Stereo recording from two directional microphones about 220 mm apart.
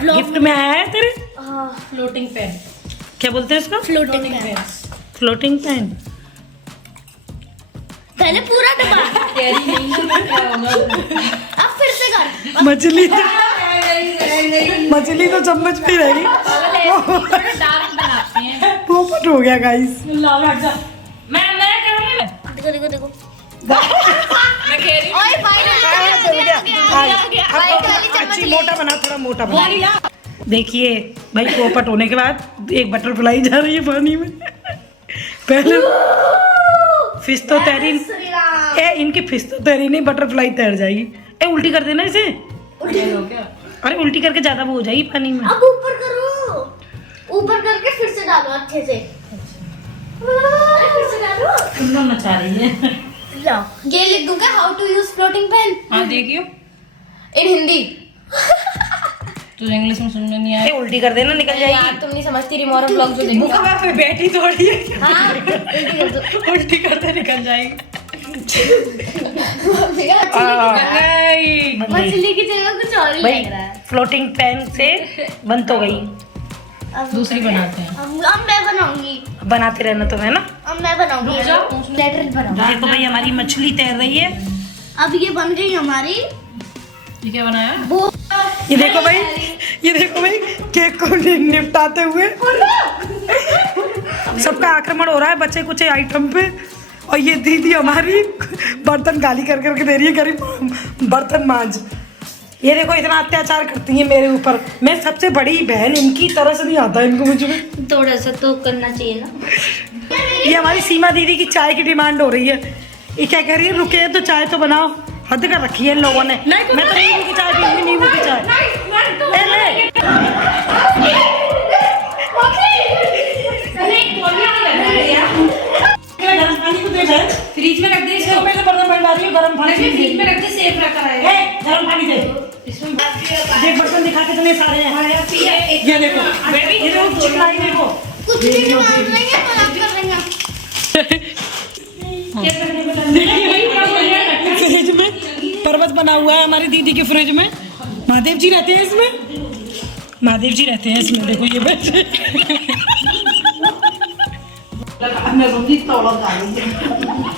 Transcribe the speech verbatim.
Gift में आया है तेरे? हाँ फ्लोटिंग पेन। क्या बोलते हैं इसको? Floating pen. फ्लोटिंग पेन पहले पूरा डब्बा अब फिर से कर। मछली मछली तो चम्मच पे रही। डार्क बनाते हैं। पोपट हो गया गाइस। मैं मैं करूंगी मैं। देखो देखो देखो मैं कह रही हूं ओए फाइनली अच्छी मोटा बना, थोड़ा मोटा बना। देखिए भाई पोपट होने के बाद एक बटरफ्लाई जा रही है पानी में। पहले फिश तो तैरी ए इनकी फिश तो तैरी नहीं, बटरफ्लाई तैर जाएगी। ए उल्टी कर देना इसे। अरे उल्टी करके ज्यादा वो हो जाएगी पानी में। अब ऊपर करो, ऊपर करके फिर से डालो अच्छे से। अरे फिर से डालो। तुम मचा रही है। लो ये लिख दूंगा how to use floating pen. हाँ देखियो इन हिंदी। तुझे इंग्लिश में समझ नहीं आया। उल्टी कर देना निकल जाएगी। यार तुम नहीं समझती। रिमोरा ब्लॉग जो देखो बुक पे बैठी थोड़ी है। हां उल्टी कर दो। उल्टी कर दे निकल जाएगी। मछली की जगह कुछ और ही लग रहा है। फ्लोटिंग पेन से बन तो गई, अब दूसरी बनाते हैं। अब मैं बनाऊंगी। बनाते रहना तो है ना। अब मैं बनाऊंगी। लेटर बनाऊंगी। देखो भाई हमारी मछली तैर रही है। अब ये बन गई हमारी। ये क्या बनाया? वो ये देखो भाई, ये देखो भाई केक को निपटाते हुए सबका आक्रमण हो रहा है बच्चे कुछ आइटम पे। और ये दीदी हमारी बर्तन गाली कर करके दे रही है, गरीब बर्तन मांझ। ये देखो इतना अत्याचार करती है मेरे ऊपर। मैं सबसे बड़ी बहन, इनकी तरह से नहीं आता इनको मुझे। थोड़ा सा तो करना चाहिए ना। ये हमारी सीमा दीदी की चाय की डिमांड हो रही है। ये क्या कह रही है? रुके तो चाय तो बनाओ। हद कर रखी है इन लोगों ने। मैं तो नींबू की चाय पीऊंगी, नींबू की चाय। फ्रिज में रख दे इसको। मैं तो बर्तन बना रही हूँ, गरम पानी फ्रिज में रख दे, सेफ रखा है। गरम पानी दे इसमें। देख बर्तन दिखा कितने सारे हैं। ये देखो बेबी, ये देखो चिकनाई देखो। कुछ भी नहीं मार रही है, मजाक कर रही है। फ्रिज में पर्वत बना हुआ है हमारी दीदी के फ्रिज में। महादेव जी रहते हैं इसमें, महादेव जी रहते हैं इसमें। देखो ये बच्चे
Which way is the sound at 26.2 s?
35° right (ahead or behind).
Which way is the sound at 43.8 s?
5° right (ahead or behind).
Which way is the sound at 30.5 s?
5° right (ahead or behind).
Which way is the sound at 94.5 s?
10° right (ahead or behind).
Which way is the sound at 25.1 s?
10° left (ahead or behind).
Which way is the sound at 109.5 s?
15° right (ahead or behind).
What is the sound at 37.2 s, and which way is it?
A woman's voice, 5° right (ahead or behind).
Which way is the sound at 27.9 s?
15° left (ahead or behind).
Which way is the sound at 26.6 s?
35° right (ahead or behind).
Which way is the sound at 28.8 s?
10° right (ahead or behind).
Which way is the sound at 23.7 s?
25° right (ahead or behind).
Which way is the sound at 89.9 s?
15° right (ahead or behind).